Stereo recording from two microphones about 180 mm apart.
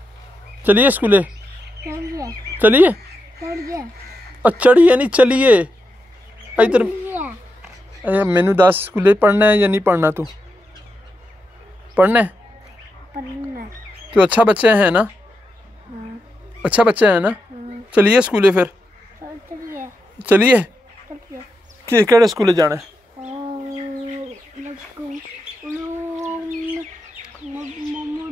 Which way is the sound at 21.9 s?
15° right (ahead or behind).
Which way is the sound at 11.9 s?
10° right (ahead or behind).